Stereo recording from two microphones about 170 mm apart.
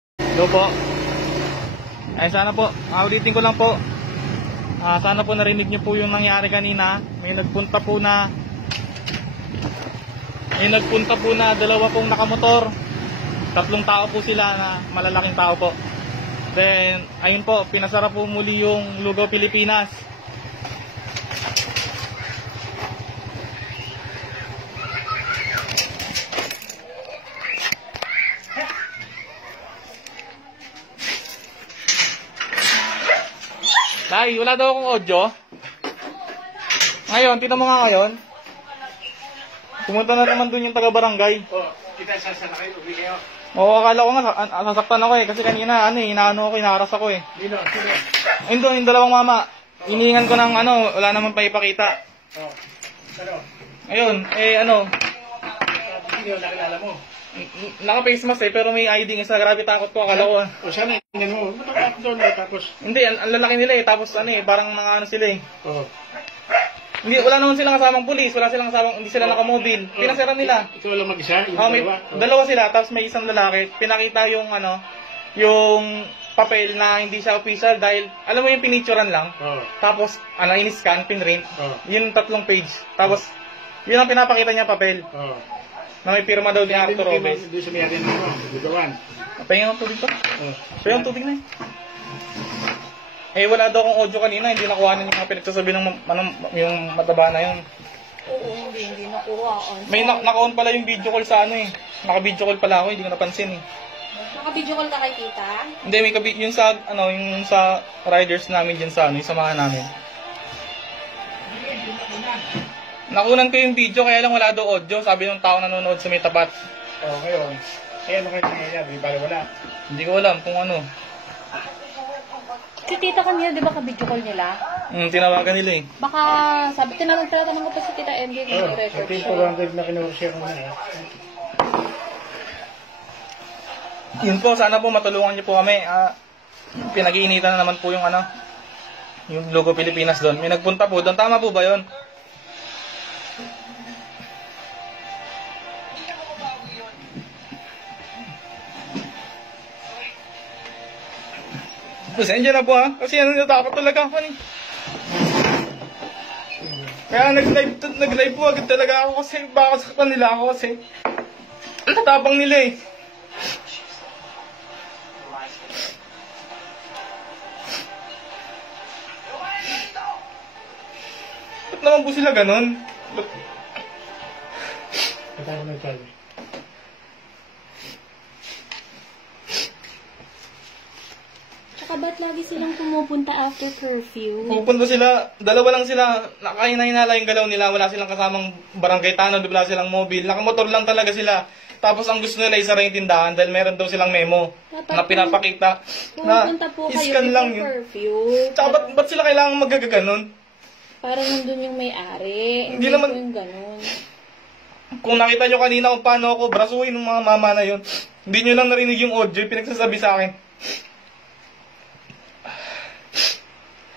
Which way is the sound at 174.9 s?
Centre (ahead or behind).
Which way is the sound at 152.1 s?
Centre (ahead or behind).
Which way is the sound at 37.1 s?
5° left (ahead or behind).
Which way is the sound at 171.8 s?
Centre (ahead or behind).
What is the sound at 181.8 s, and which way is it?
A woman's voice, 35° left (ahead or behind).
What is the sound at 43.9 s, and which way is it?
A man's voice, 10° left (ahead or behind).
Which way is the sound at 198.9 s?
Centre (ahead or behind).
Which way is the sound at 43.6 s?
Centre (ahead or behind).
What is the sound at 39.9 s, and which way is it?
A man's voice, 20° left (ahead or behind).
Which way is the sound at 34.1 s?
10° left (ahead or behind).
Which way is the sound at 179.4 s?
Centre (ahead or behind).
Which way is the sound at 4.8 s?
30° left (ahead or behind).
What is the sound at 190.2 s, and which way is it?
A man's voice, centre (ahead or behind).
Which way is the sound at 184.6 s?
10° right (ahead or behind).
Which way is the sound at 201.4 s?
30° left (ahead or behind).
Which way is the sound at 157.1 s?
Centre (ahead or behind).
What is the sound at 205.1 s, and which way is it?
A man's voice, centre (ahead or behind).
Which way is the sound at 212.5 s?
Centre (ahead or behind).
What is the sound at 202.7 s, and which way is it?
A man's voice, centre (ahead or behind).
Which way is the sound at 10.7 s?
35° left (ahead or behind).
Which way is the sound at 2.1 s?
25° left (ahead or behind).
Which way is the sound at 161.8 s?
Centre (ahead or behind).